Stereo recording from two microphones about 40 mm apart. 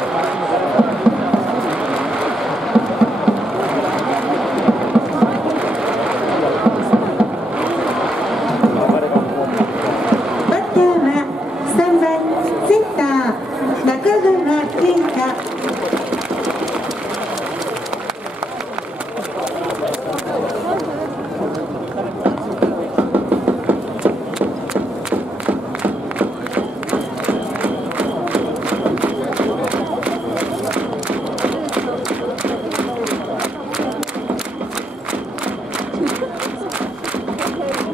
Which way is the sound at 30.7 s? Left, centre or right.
Right.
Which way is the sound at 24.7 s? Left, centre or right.
Right.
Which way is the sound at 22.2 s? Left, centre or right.
Right.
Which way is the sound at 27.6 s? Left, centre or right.
Right.